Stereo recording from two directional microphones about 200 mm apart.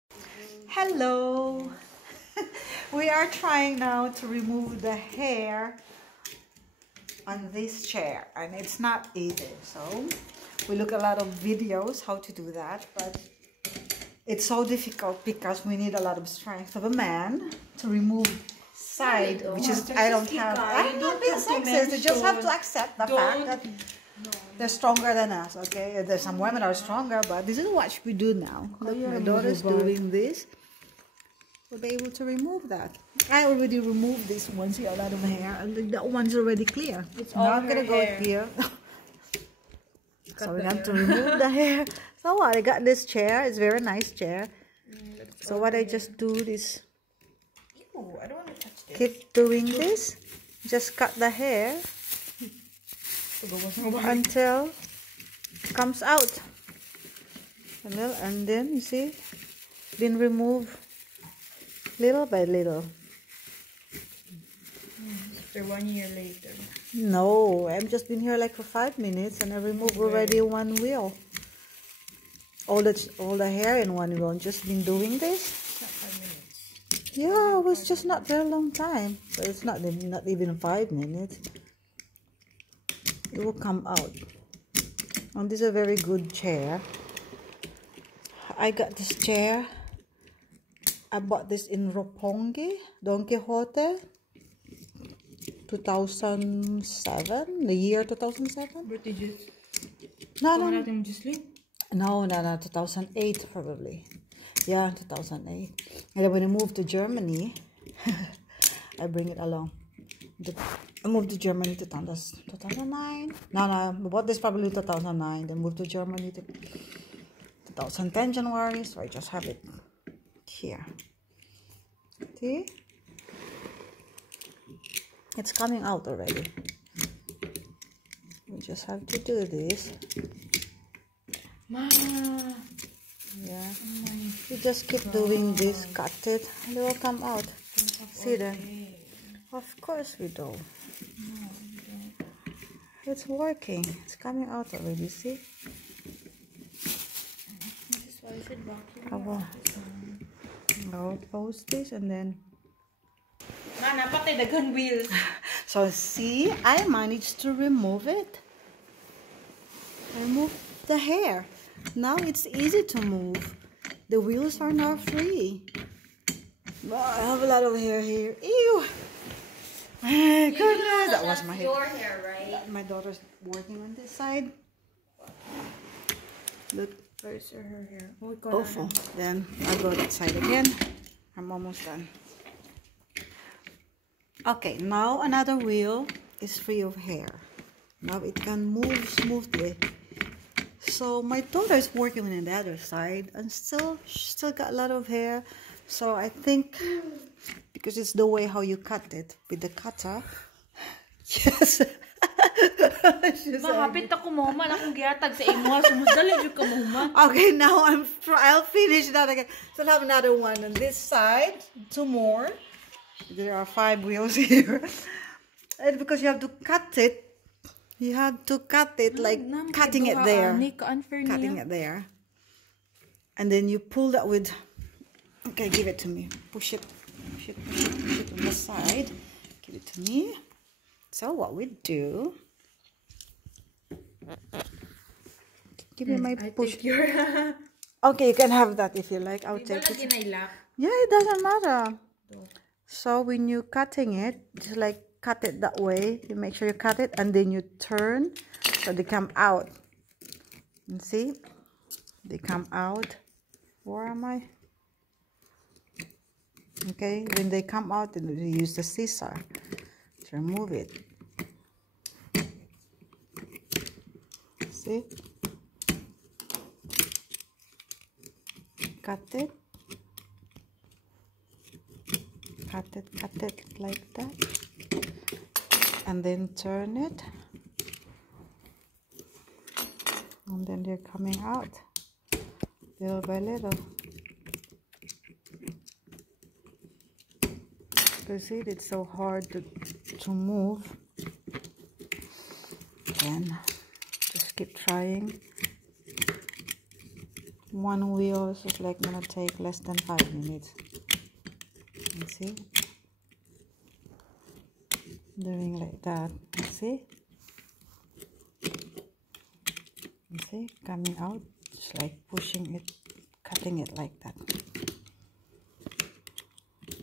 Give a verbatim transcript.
Hello. We are trying now to remove the hair on this chair, and it's not easy. So we look at a lot of videos how to do that, but it's so difficult because we need a lot of strength of a man to remove side, which is I don't have. I'm not being sexist. You just have to accept the fact that they're stronger than us. Okay, there's some women are stronger, but this is what we do now. Look, my daughter's doing this. We'll be able to remove that. I already removed this one. See a lot of hair, and that one's already clear. It's now I'm gonna go here. So we have to remove the hair. So what? I got this chair. It's a very nice chair. Mm, so what I just do is Ew, I don't want to touch this. Keep doing this. Just cut the hair until it comes out. And then you see, been removed little by little. After one year later. No, I've just been here like for five minutes and I removed already one wheel. All the all the hair in one wheel. Just been doing this. Not five minutes. Yeah, it was just not very long time. But it's not not even five minutes. It will come out. And this is a very good chair. I got this chair. I bought this in Roppongi, Don Quixote, two thousand seven, the year two thousand seven. But did you? No, no, no. No, no, no, two thousand eight probably. Yeah, two thousand eight. And then when I moved to Germany, I bring it along. I moved to Germany to two thousand nine. No, no, I bought this probably two thousand nine. Then moved to Germany to two thousand ten January. So I just have it here. See? It's coming out already. We just have to do this. Ma. Yeah. You just keep doing this, cut it, and it will come out. See that? Of course we do. No, we don't. It's working. It's coming out already. See? This is why I said vacuum. I will. I'll post this and then. So see, I managed to remove it. Remove the hair. Now it's easy to move. The wheels are now free. Oh, I have a lot of hair here. Ew! My goodness, that was my hair. Your hair, right? My daughter's working on this side. Look. Where's her hair? Oh, awful. Then I'll go that side again. I'm almost done. Okay, now another wheel is free of hair. Now it can move smoothly. So my daughter is working on the other side and still she still got a lot of hair. So I think because it's the way how you cut it with the cutter. Yes. Mahapit ako mahuman akong gihatag sa imo. Sumusdali jud ka mahuman. Okay, now I'm I'll finish that again. So I'll have another one on this side. Two more. There are five wheels here. And because you have to cut it, you have to cut it like mm, cutting it there. Cutting it there. And then you pull that with, okay, give it to me. Push it, push it, push it, push it on the side. Give it to me. So what we do, give me my I push. Your okay, you can have that if you like. I'll take it. Yeah, it doesn't matter. So when you're cutting it, just like cut it that way. You make sure you cut it and then you turn so they come out. And see, they come out. Where am I? Okay, when they come out, then you use the scissor to remove it. See? Cut it. Cut it, cut it like that. And then turn it. And then they're coming out little by little. You see, it's so hard to, to move. And just keep trying. One wheel is just like gonna take less than five minutes. You see? Doing like that. You see? You see? Coming out, just like pushing it, cutting it like that.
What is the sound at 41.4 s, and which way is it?
A woman's voice, 10° right (ahead or behind).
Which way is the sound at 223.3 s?
35° right (ahead or behind).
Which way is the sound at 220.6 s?
60° left (ahead or behind).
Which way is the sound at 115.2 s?
20° left (ahead or behind).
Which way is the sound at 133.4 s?
15° left (ahead or behind).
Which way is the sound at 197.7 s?
20° right (ahead or behind).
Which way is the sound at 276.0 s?
5° right (ahead or behind).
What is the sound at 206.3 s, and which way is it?
A woman's voice, 25° right (ahead or behind).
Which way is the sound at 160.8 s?
30° right (ahead or behind).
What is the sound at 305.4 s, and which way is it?
Speech, 10° left (ahead or behind).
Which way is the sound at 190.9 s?
25° right (ahead or behind).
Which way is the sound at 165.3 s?
25° right (ahead or behind).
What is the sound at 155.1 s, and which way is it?
A woman's voice, 10° right (ahead or behind).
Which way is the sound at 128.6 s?
15° left (ahead or behind).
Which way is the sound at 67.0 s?
15° left (ahead or behind).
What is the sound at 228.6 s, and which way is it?
Speech, 25° right (ahead or behind).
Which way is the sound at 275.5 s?
10° left (ahead or behind).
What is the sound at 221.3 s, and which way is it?
A woman's voice, 40° right (ahead or behind).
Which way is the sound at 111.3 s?
20° left (ahead or behind).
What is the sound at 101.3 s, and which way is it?
A woman's voice, 25° left (ahead or behind).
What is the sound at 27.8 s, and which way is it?
Speech, 35° right (ahead or behind).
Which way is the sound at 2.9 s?
5° right (ahead or behind).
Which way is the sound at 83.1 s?
10° left (ahead or behind).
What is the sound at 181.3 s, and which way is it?
Speech, 20° right (ahead or behind).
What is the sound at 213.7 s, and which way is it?
Speech, 15° right (ahead or behind).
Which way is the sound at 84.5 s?
5° left (ahead or behind).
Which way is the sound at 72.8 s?
15° left (ahead or behind).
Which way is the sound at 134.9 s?
20° left (ahead or behind).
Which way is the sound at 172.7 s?
30° right (ahead or behind).